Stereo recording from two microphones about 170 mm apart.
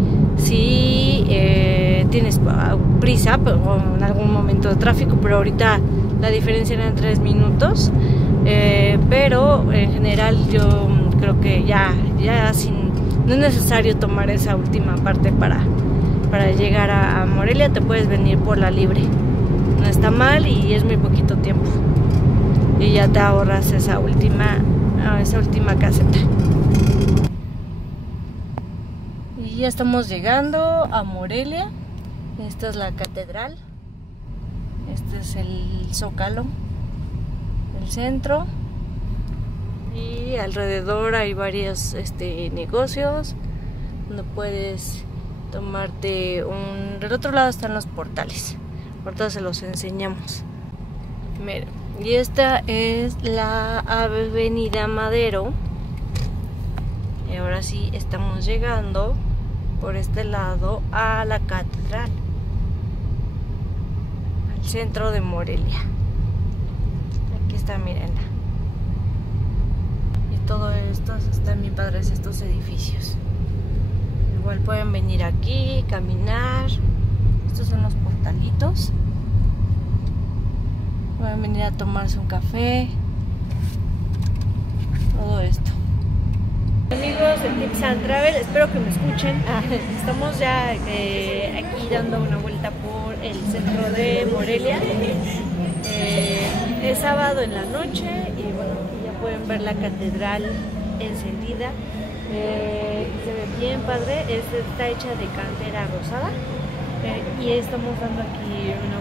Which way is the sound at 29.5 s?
20° right (ahead or behind).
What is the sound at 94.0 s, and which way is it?
Speech, centre (ahead or behind).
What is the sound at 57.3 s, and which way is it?
Speech, 5° left (ahead or behind).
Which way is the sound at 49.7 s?
15° left (ahead or behind).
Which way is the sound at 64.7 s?
10° left (ahead or behind).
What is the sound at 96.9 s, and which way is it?
Speech, 10° right (ahead or behind).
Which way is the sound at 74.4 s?
10° right (ahead or behind).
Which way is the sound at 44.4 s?
25° left (ahead or behind).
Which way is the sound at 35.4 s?
25° right (ahead or behind).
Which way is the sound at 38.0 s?
25° right (ahead or behind).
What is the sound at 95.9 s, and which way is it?
Music, 5° right (ahead or behind).